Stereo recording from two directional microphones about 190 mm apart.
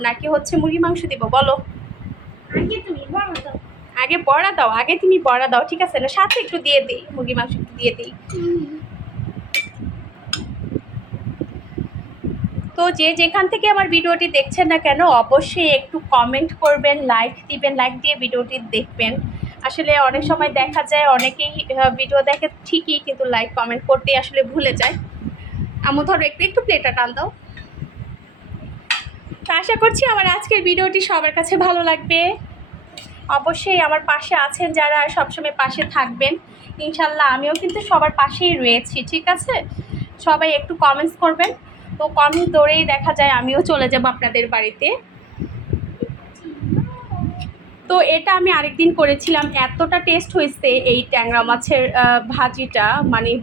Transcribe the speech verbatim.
নাকি হচ্ছে মুরগি মাংস দিব বলো? আগে তুমি বড়া দাও, আগে বড়া দাও, আগে তুমি বড়া দাও, ঠিক আছে না? সাথে একটু দিয়ে দিই, মুরগি মাংস একটু দিয়ে দিই। তো যে যেখান থেকে আমার ভিডিওটি দেখছেন না কেন অবশ্যই একটু কমেন্ট করবেন, লাইক দিবেন, লাইক দিয়ে ভিডিওটি দেখবেন। আসলে অনেক সময় দেখা যায় অনেকেই ভিডিও দেখে ঠিকই, কিন্তু লাইক কমেন্ট করতে আসলে ভুলে যায়। আমু ধরো একটু একটু প্লেটটা টান দাও। তো আশা করছি আমার আজকের ভিডিওটি সবার কাছে ভালো লাগবে। অবশ্যই আমার পাশে আছেন যারা, সবসময় পাশে থাকবেন ইনশাল্লাহ। আমিও কিন্তু সবার পাশেই রয়েছি, ঠিক আছে? সবাই একটু কমেন্টস করবেন। তো কমেন্ট ধরেই দেখা যায় আমিও চলে যাব আপনাদের বাড়িতে। তো এটা আমি আরেকদিন করেছিলাম, এতটা টেস্ট হয়েছে এই ট্যাংরা মাছের ভাজিটা, মানে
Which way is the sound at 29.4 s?
10° right (ahead or behind).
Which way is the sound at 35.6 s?
Centre (ahead or behind).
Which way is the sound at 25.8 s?
15° right (ahead or behind).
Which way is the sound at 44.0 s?
25° right (ahead or behind).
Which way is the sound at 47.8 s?
10° right (ahead or behind).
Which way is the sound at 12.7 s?
Centre (ahead or behind).